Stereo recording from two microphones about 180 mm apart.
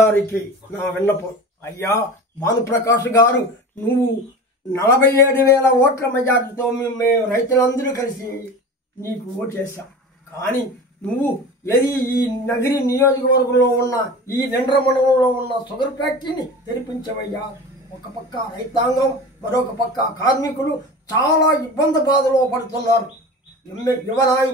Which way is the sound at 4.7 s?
15° left (ahead or behind).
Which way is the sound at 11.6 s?
15° left (ahead or behind).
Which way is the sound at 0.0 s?
15° left (ahead or behind).